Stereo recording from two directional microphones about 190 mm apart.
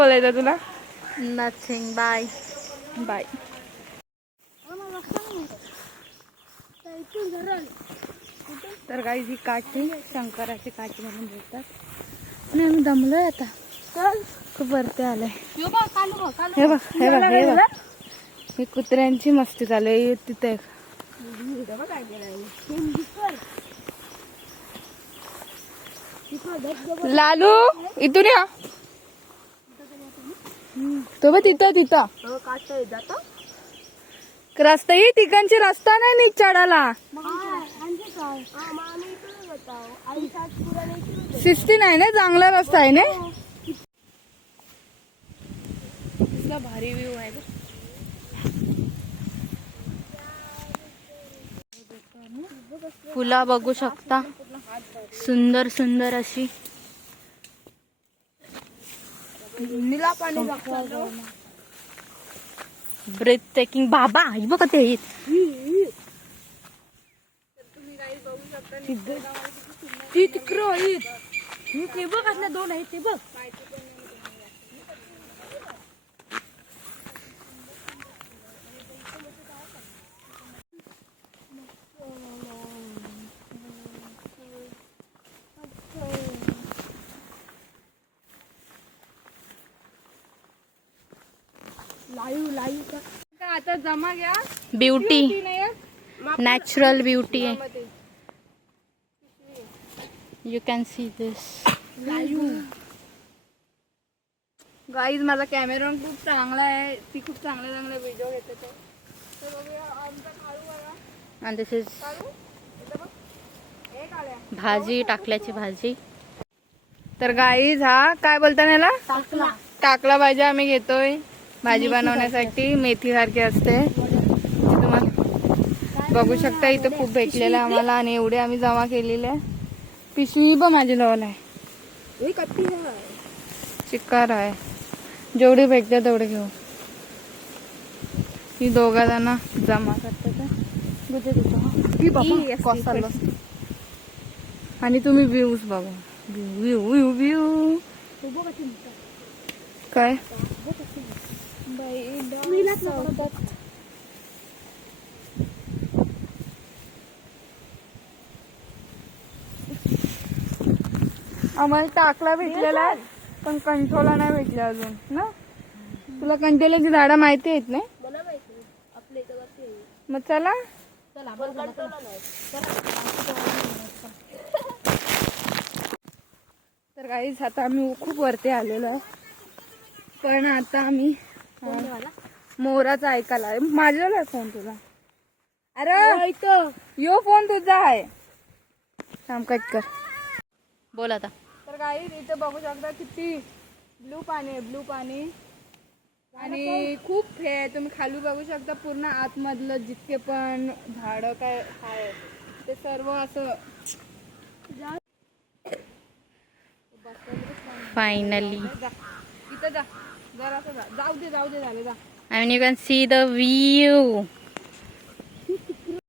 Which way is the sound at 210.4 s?
30° right (ahead or behind).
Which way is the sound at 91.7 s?
20° right (ahead or behind).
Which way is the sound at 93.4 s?
20° right (ahead or behind).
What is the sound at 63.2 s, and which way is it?
Speech, 5° left (ahead or behind).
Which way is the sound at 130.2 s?
20° left (ahead or behind).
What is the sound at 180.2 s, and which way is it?
Speech, 45° right (ahead or behind).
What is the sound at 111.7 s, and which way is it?
Speech, centre (ahead or behind).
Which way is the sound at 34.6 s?
10° left (ahead or behind).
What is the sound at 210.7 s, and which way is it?
Speech, 45° right (ahead or behind).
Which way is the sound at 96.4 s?
15° left (ahead or behind).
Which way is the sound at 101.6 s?
30° right (ahead or behind).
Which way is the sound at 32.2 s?
5° right (ahead or behind).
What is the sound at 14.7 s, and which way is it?
Speech, centre (ahead or behind).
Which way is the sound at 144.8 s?
15° left (ahead or behind).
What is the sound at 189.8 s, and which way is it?
Cat, 20° right (ahead or behind).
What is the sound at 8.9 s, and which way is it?
Speech, 5° right (ahead or behind).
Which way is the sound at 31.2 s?
20° left (ahead or behind).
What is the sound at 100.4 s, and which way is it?
Speech, centre (ahead or behind).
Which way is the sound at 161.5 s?
15° right (ahead or behind).